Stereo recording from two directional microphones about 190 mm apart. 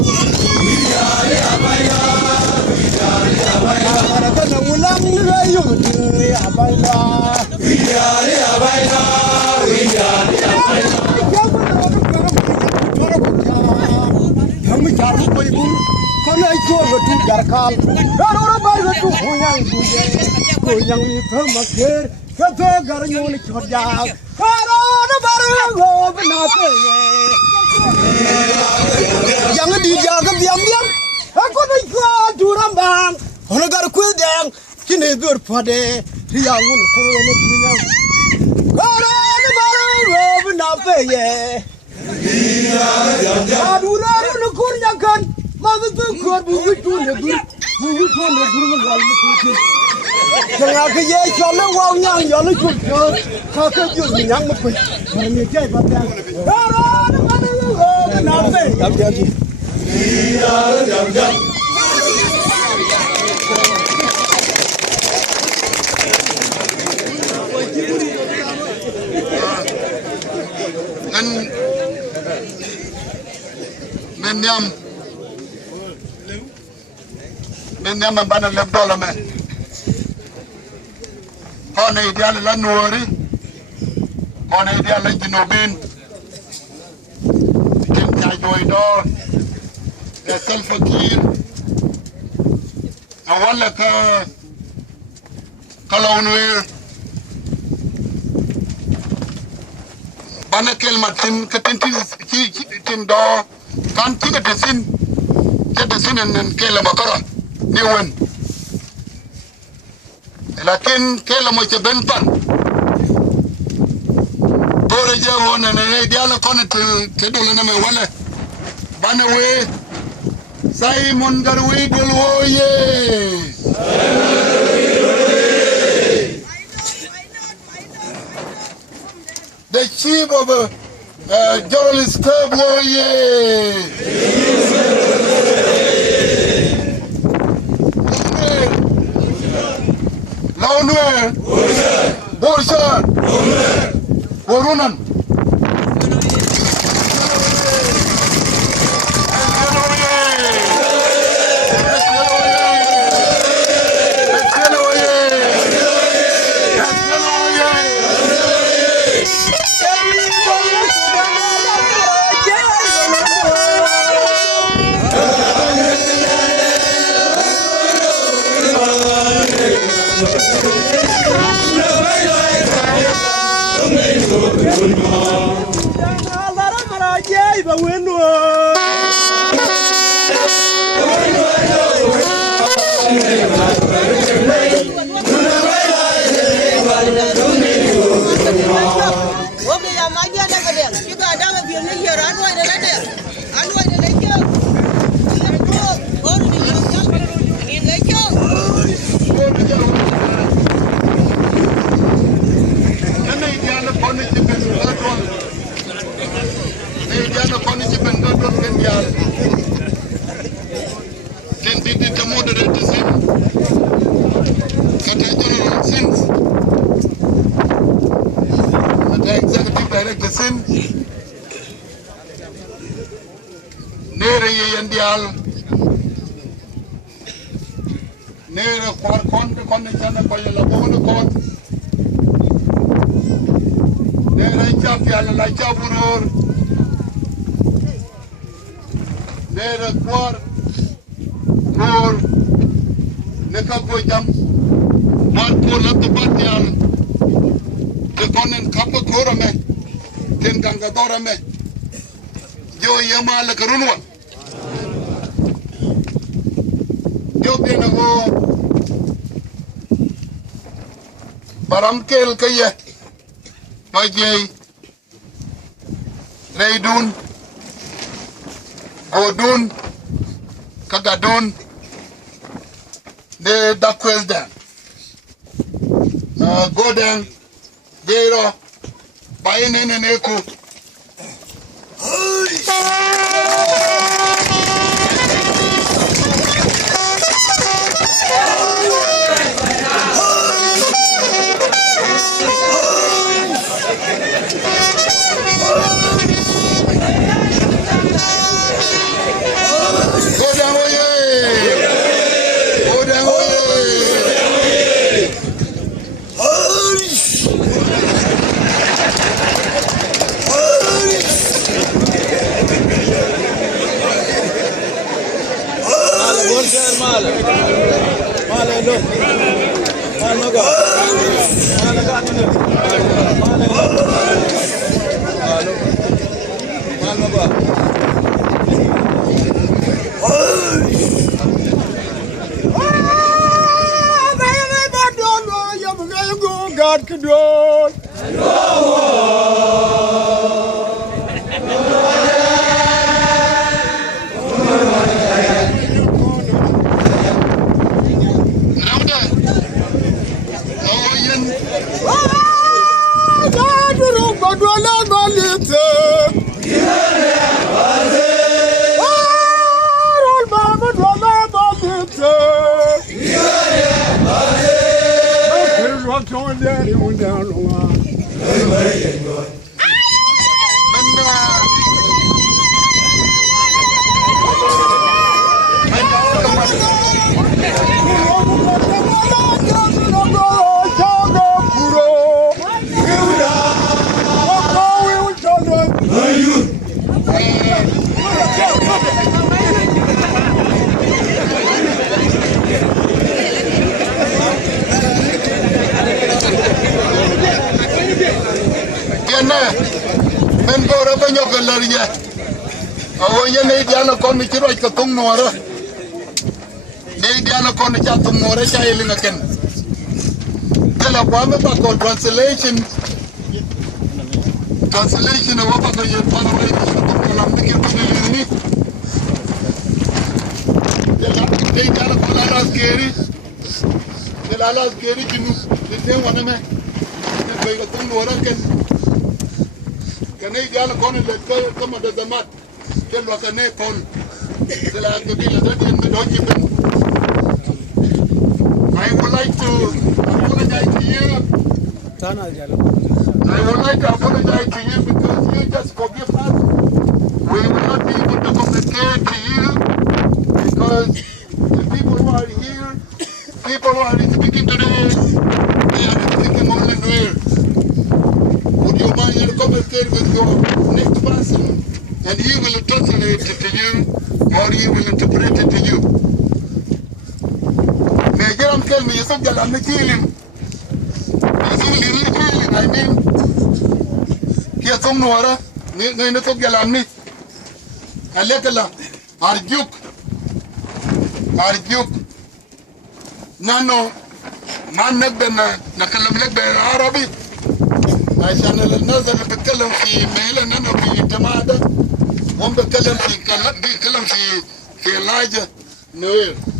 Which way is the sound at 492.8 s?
40° left (ahead or behind).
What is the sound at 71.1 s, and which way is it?
A man's voice, centre (ahead or behind).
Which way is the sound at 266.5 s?
5° right (ahead or behind).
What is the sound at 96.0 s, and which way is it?
A man's voice, 20° right (ahead or behind).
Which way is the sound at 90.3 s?
40° right (ahead or behind).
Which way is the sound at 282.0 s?
Centre (ahead or behind).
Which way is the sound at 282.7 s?
15° right (ahead or behind).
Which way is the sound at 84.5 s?
25° right (ahead or behind).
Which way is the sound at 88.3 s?
35° right (ahead or behind).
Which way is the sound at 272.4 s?
15° left (ahead or behind).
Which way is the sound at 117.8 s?
40° left (ahead or behind).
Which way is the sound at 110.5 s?
Centre (ahead or behind).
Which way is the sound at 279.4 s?
40° left (ahead or behind).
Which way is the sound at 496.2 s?
40° left (ahead or behind).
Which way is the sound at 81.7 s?
10° right (ahead or behind).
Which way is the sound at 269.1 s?
5° right (ahead or behind).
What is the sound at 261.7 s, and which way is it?
A man's voice, 10° left (ahead or behind).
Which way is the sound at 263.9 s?
Centre (ahead or behind).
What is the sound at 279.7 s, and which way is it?
Speech, 50° left (ahead or behind).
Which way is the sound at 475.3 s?
50° left (ahead or behind).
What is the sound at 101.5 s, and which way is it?
A man's voice, centre (ahead or behind).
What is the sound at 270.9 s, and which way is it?
A man's voice, centre (ahead or behind).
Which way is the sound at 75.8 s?
60° left (ahead or behind).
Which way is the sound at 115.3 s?
10° left (ahead or behind).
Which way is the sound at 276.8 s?
45° left (ahead or behind).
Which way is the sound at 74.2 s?
Centre (ahead or behind).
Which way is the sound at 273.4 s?
5° left (ahead or behind).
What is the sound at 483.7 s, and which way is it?
Speech, 40° left (ahead or behind).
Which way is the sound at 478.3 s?
45° left (ahead or behind).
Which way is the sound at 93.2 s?
35° right (ahead or behind).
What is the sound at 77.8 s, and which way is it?
A man's voice, 5° right (ahead or behind).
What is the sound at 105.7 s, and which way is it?
A man's voice, 5° left (ahead or behind).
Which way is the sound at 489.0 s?
55° left (ahead or behind).